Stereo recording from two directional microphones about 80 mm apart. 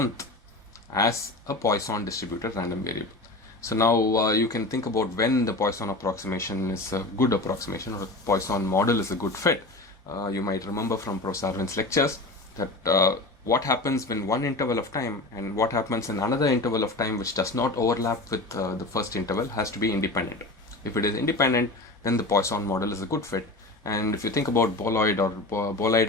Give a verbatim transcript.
as a Poisson distributed random variable. So now uh, you can think about when the Poisson approximation is a good approximation, or a Poisson model is a good fit. Uh, you might remember from Professor Arvind's lectures that uh, what happens when one interval of time and what happens in another interval of time which does not overlap with uh, the first interval has to be independent. If it is independent, then the Poisson model is a good fit. And if you think about boloid or boloid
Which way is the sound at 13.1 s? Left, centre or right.
Left.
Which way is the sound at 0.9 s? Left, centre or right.
Left.